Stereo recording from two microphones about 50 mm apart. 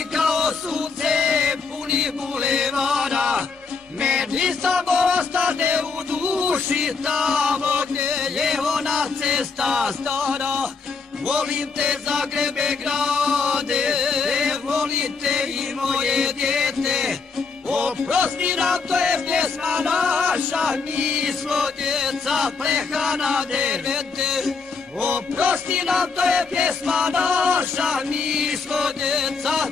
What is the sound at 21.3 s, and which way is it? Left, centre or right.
Chant, centre.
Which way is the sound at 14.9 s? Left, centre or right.
Centre.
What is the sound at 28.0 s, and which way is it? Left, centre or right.
Music, centre.